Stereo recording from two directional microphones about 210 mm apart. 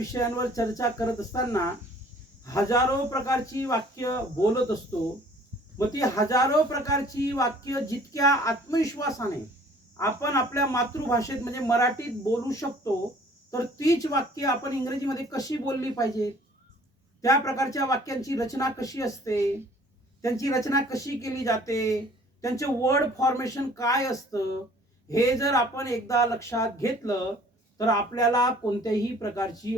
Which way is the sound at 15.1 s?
15° left (ahead or behind).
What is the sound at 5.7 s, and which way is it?
A man's voice, 15° left (ahead or behind).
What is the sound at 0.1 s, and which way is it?
A man's voice, 15° left (ahead or behind).